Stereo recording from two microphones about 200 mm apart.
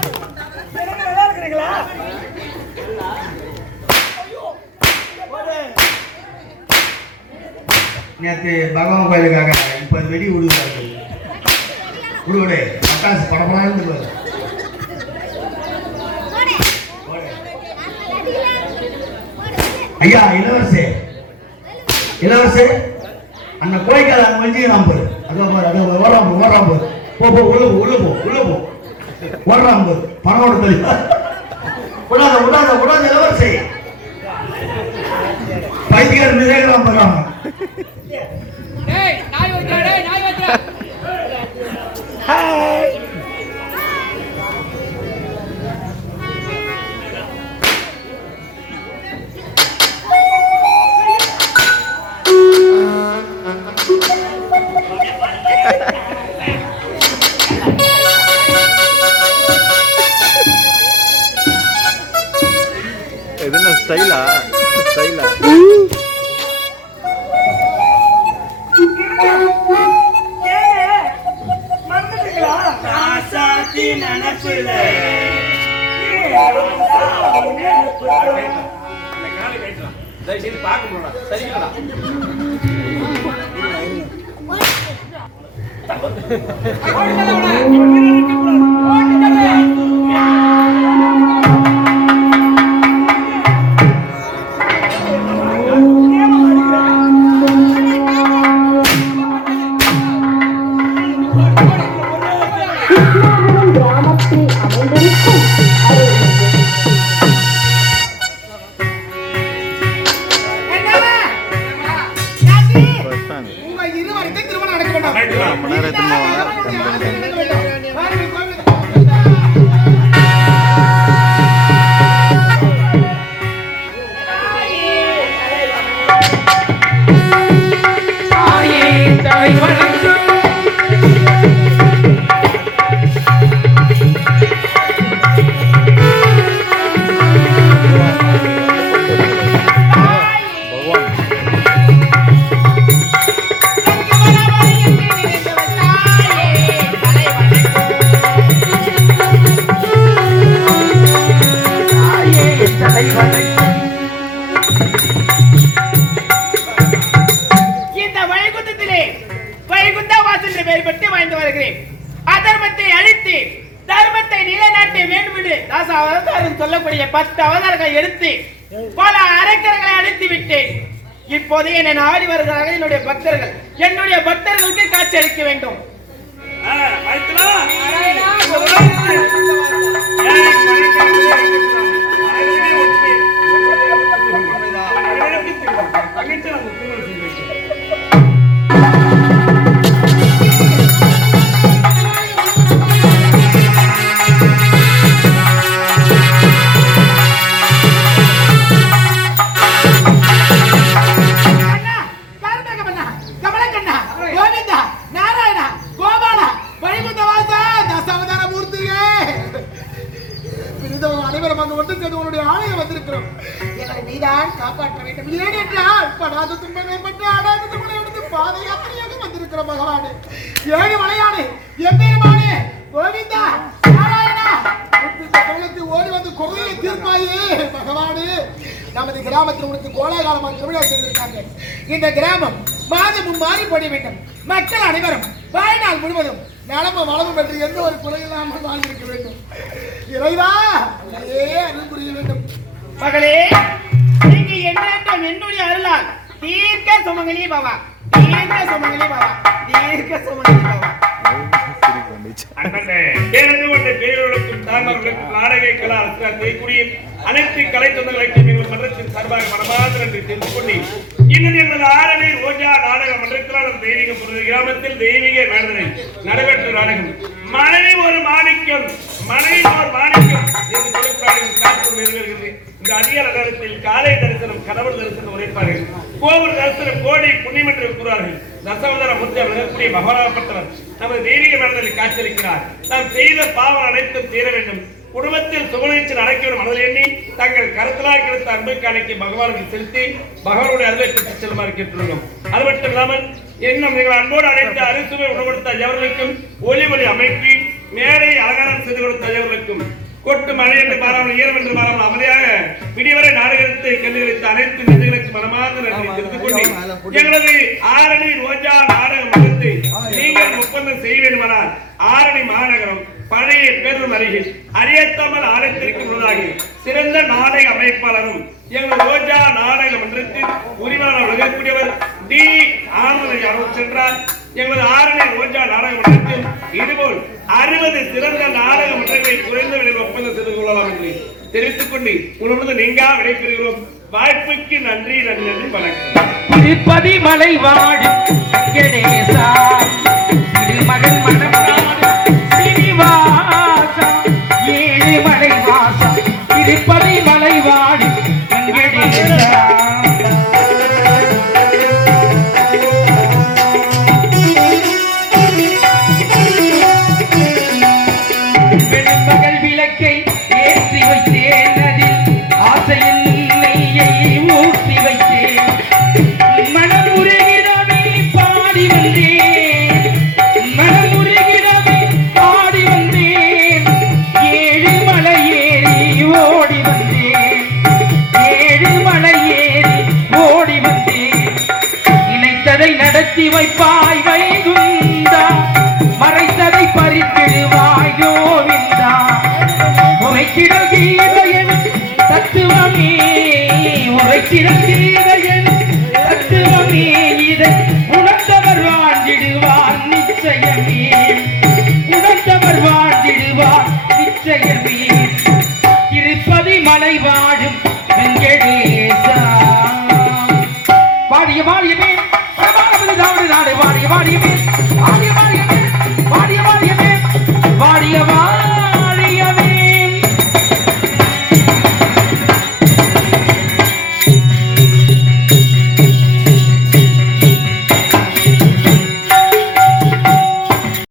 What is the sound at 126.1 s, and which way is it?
Tabla, centre (ahead or behind).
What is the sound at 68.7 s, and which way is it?
Music, 55° left (ahead or behind).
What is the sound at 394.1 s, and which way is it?
Music, 40° right (ahead or behind).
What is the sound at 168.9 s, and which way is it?
Speech, 5° right (ahead or behind).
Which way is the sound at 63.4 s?
5° right (ahead or behind).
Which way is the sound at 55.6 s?
Centre (ahead or behind).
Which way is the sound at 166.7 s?
5° right (ahead or behind).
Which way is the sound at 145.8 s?
5° right (ahead or behind).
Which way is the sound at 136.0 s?
5° right (ahead or behind).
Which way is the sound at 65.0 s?
15° right (ahead or behind).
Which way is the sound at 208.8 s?
Centre (ahead or behind).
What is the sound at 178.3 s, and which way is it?
Speech, 10° right (ahead or behind).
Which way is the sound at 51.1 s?
20° left (ahead or behind).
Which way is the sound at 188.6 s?
Centre (ahead or behind).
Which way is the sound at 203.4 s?
5° right (ahead or behind).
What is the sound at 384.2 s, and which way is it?
Music, 5° right (ahead or behind).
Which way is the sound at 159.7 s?
Centre (ahead or behind).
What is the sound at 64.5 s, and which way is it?
Music, 5° left (ahead or behind).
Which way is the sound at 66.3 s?
35° right (ahead or behind).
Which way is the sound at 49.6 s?
20° left (ahead or behind).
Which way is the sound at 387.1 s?
10° right (ahead or behind).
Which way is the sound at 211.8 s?
5° right (ahead or behind).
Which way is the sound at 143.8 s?
5° right (ahead or behind).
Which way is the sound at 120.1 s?
5° right (ahead or behind).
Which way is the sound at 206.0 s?
5° right (ahead or behind).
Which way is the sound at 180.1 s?
5° right (ahead or behind).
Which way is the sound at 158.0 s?
Centre (ahead or behind).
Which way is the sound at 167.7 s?
Centre (ahead or behind).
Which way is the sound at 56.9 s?
25° left (ahead or behind).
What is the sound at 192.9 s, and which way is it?
Music, centre (ahead or behind).